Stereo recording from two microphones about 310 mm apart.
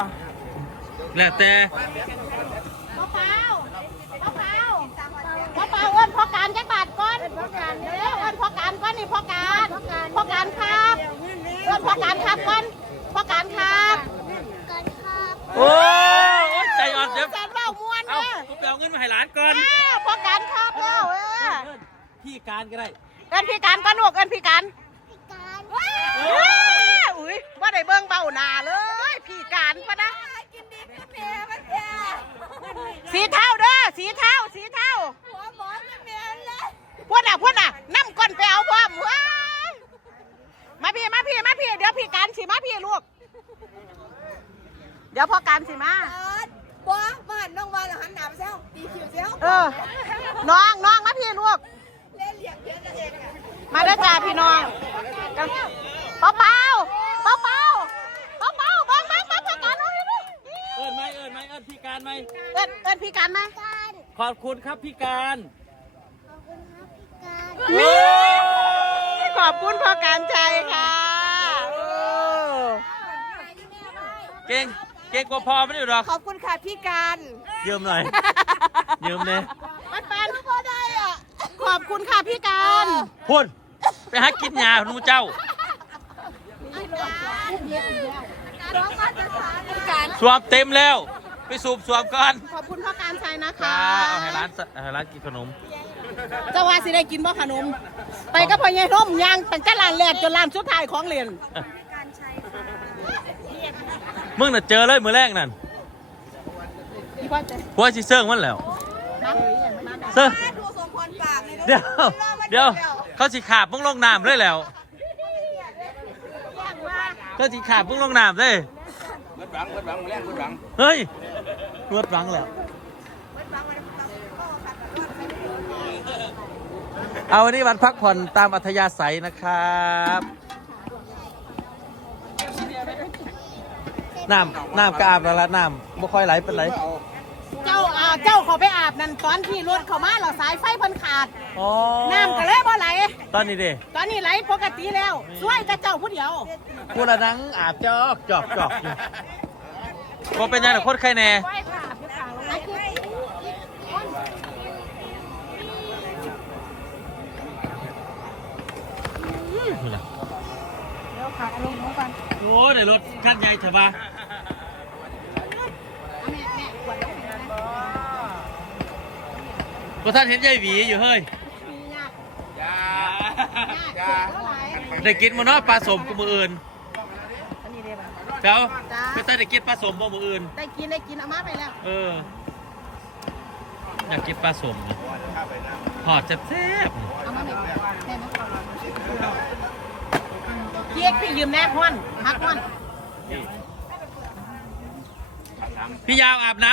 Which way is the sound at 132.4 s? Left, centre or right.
Centre.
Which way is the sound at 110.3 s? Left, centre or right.
Left.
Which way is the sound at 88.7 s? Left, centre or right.
Right.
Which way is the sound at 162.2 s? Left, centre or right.
Right.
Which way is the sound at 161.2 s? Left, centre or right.
Centre.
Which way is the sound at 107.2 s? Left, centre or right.
Centre.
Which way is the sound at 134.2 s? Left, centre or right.
Centre.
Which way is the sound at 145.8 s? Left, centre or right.
Centre.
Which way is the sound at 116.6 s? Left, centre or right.
Centre.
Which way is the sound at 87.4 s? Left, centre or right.
Centre.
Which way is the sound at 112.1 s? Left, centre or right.
Left.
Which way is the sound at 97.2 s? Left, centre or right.
Right.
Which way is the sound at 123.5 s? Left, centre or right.
Right.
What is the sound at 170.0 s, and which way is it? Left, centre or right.
Speech, centre.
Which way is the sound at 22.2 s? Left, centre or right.
Centre.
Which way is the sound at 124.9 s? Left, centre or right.
Centre.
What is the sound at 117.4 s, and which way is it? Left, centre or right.
A man's voice, centre.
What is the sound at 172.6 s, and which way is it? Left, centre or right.
Sheep, right.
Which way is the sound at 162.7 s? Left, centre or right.
Right.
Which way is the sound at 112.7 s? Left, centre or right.
Left.